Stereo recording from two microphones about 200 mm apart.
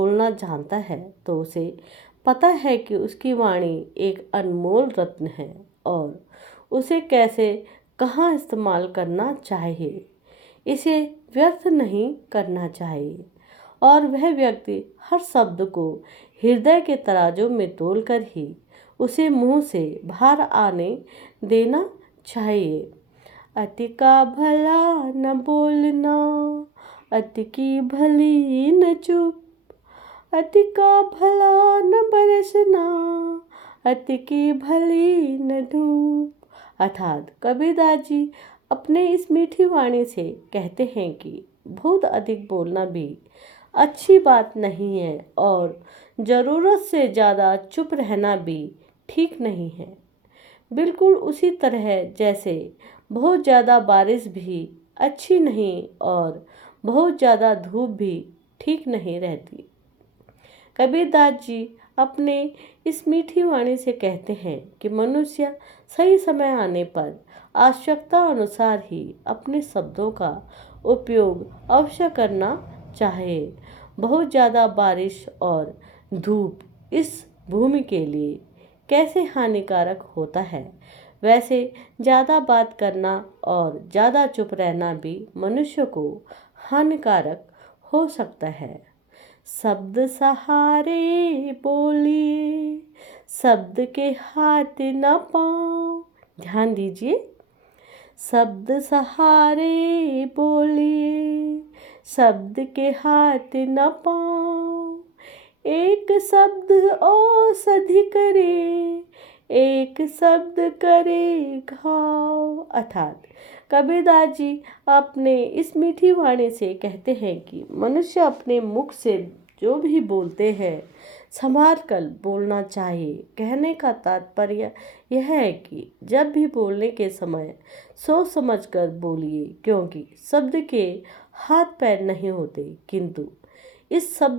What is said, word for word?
बोलना जानता है तो उसे पता है कि उसकी वाणी एक अनमोल रत्न है और उसे कैसे कहाँ इस्तेमाल करना चाहिए, इसे व्यर्थ नहीं करना चाहिए। और वह व्यक्ति हर शब्द को हृदय के तराजू में तोलकर ही उसे मुंह से बाहर आने देना चाहिए। अति का भला न बोलना, अति की भली न चुप, अति का भला न बरसना, अति की भली न धूप। अर्थात कबीरदास जी अपने इस मीठी वाणी से कहते हैं कि बहुत अधिक बोलना भी अच्छी बात नहीं है और ज़रूरत से ज़्यादा चुप रहना भी ठीक नहीं है। बिल्कुल उसी तरह जैसे बहुत ज़्यादा बारिश भी अच्छी नहीं और बहुत ज़्यादा धूप भी ठीक नहीं रहती। कबीरदास जी अपने इस मीठी वाणी से कहते हैं कि मनुष्य सही समय आने पर आवश्यकता अनुसार ही अपने शब्दों का उपयोग अवश्य करना चाहिए। बहुत ज़्यादा बारिश और धूप इस भूमि के लिए कैसे हानिकारक होता है, वैसे ज़्यादा बात करना और ज़्यादा चुप रहना भी मनुष्य को हानिकारक हो सकता है। शब्द सहारे बोलिए, शब्द के हाथ न पाँव। ध्यान दीजिए, शब्द सहारे बोलिए, शब्द के हाथ न पाँव। एक शब्द औषधि करे, एक शब्द करे घाव। अर्थात कबीरदास जी अपने इस मीठी वाणी से कहते हैं कि मनुष्य अपने मुख से जो भी बोलते हैं संभाल कर बोलना चाहिए। कहने का तात्पर्य यह है कि जब भी बोलने के समय सोच समझ कर बोलिए, क्योंकि शब्द के हाथ पैर नहीं होते, किंतु इस शब्द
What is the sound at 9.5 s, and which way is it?
A woman's voice, 40° right (ahead or behind).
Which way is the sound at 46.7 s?
65° right (ahead or behind).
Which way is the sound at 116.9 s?
60° right (ahead or behind).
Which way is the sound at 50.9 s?
35° right (ahead or behind).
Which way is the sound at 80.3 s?
65° right (ahead or behind).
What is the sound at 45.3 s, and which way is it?
Speech, 60° right (ahead or behind).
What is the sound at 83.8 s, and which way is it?
Speech, 65° right (ahead or behind).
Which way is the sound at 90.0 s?
65° right (ahead or behind).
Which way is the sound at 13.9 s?
60° right (ahead or behind).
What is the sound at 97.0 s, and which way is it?
Humming, 35° right (ahead or behind).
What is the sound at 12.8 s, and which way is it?
A woman's voice, 45° right (ahead or behind).